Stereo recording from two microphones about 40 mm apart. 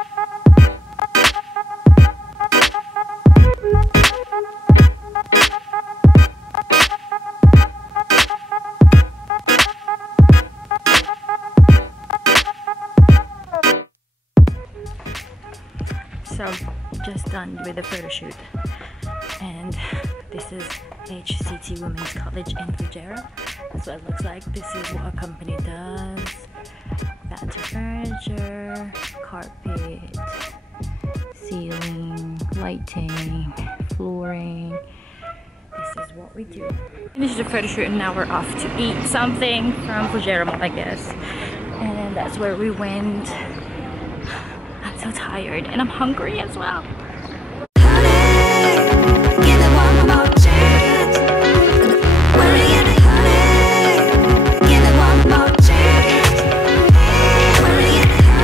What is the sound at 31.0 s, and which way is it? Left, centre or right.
Music, centre.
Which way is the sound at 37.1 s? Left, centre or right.
Centre.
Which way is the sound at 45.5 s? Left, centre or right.
Centre.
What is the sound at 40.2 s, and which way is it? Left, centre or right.
Speech, centre.